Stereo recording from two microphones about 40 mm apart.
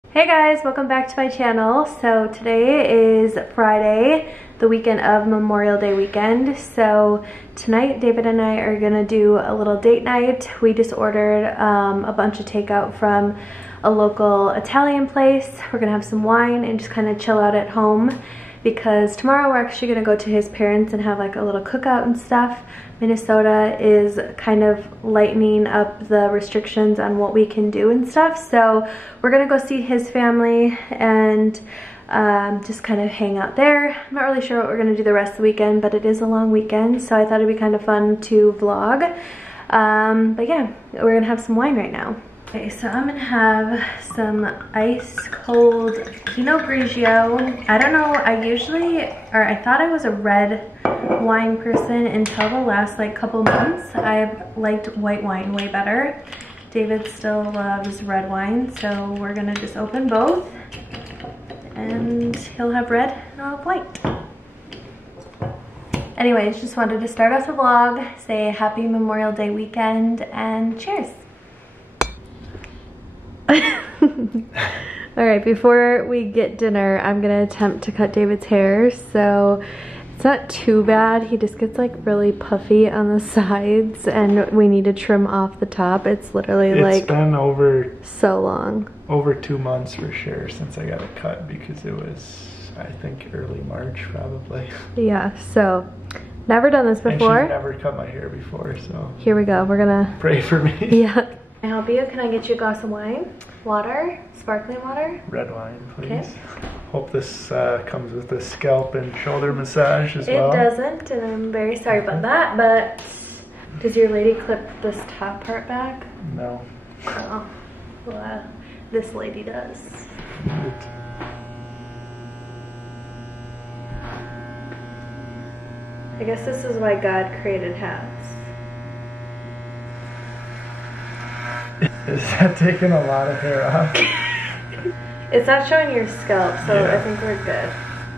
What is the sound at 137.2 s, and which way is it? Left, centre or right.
Speech, right.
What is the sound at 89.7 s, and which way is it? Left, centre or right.
Speech, left.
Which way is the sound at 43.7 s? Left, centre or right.
Left.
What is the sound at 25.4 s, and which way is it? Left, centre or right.
A woman's voice, left.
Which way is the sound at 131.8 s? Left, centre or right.
Left.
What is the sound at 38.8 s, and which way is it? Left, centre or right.
A woman's voice, left.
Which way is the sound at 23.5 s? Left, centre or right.
Centre.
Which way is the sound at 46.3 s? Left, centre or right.
Left.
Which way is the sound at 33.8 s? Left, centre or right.
Centre.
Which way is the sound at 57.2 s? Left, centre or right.
Left.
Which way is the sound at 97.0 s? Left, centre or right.
Left.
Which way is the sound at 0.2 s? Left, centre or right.
Centre.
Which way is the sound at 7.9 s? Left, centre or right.
Centre.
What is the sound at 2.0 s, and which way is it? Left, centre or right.
A woman's voice, centre.